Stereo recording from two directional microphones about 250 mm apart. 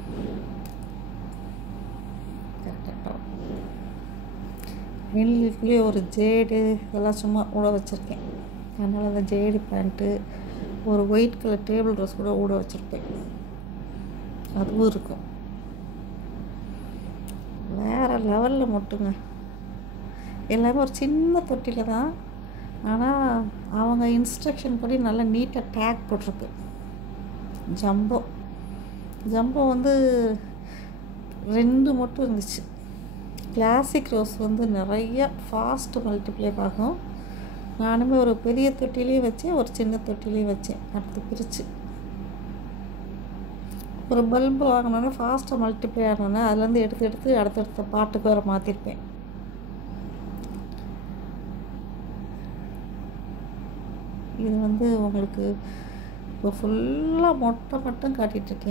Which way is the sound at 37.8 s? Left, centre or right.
Left.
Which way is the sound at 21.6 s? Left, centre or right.
Left.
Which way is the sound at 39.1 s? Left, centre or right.
Centre.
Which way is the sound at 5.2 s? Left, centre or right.
Centre.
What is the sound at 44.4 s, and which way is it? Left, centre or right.
Speech, left.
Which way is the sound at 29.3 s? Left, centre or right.
Left.